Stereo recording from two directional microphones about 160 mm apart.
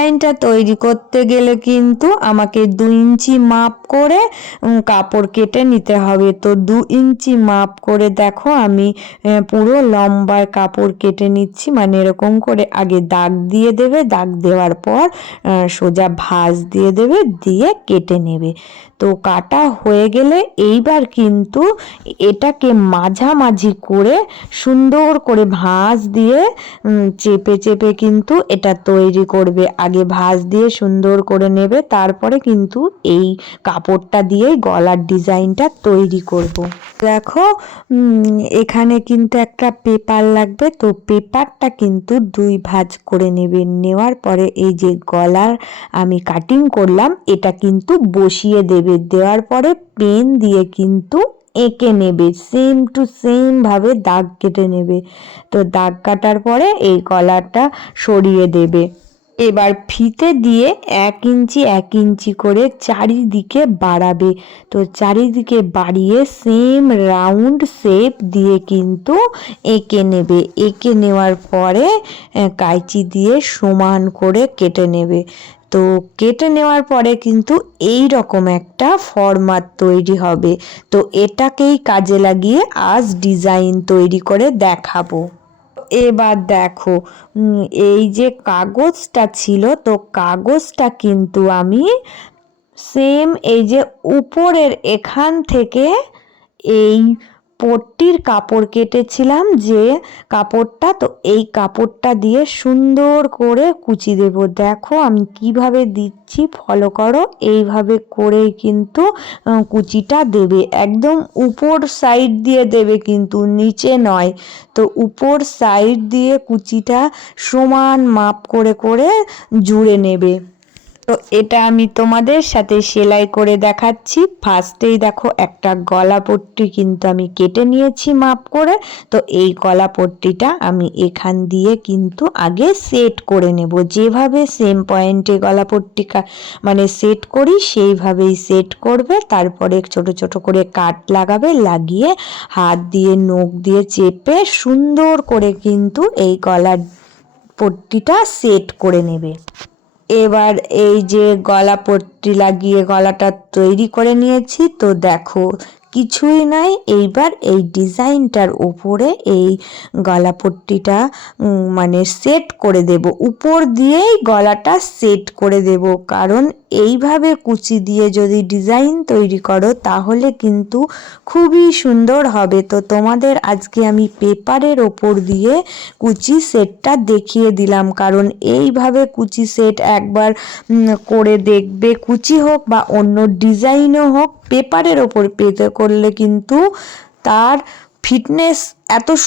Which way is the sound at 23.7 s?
35° left (ahead or behind).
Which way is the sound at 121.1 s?
50° left (ahead or behind).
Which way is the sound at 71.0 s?
25° left (ahead or behind).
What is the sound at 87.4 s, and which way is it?
Speech, 35° left (ahead or behind).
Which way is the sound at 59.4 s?
45° left (ahead or behind).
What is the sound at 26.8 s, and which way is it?
Speech, 15° left (ahead or behind).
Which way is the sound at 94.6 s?
40° left (ahead or behind).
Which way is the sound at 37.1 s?
45° left (ahead or behind).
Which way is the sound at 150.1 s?
40° left (ahead or behind).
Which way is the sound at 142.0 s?
30° left (ahead or behind).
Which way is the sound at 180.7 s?
10° left (ahead or behind).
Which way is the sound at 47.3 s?
40° left (ahead or behind).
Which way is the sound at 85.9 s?
55° left (ahead or behind).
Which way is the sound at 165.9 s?
25° left (ahead or behind).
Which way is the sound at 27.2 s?
35° left (ahead or behind).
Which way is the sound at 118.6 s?
25° left (ahead or behind).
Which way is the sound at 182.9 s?
35° left (ahead or behind).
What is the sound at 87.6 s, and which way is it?
A woman's voice, 50° left (ahead or behind).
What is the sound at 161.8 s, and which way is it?
A woman's voice, 30° left (ahead or behind).